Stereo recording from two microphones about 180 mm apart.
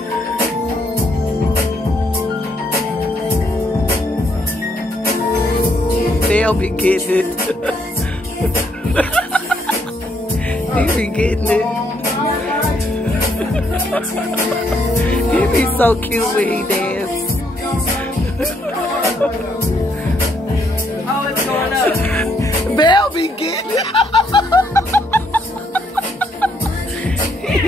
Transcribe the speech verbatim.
They'll be getting it. He be getting it. He be so cute when he dance. Oh, it's going up. They'll be getting it.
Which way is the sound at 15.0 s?
10° left (ahead or behind).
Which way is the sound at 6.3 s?
10° left (ahead or behind).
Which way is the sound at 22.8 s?
25° left (ahead or behind).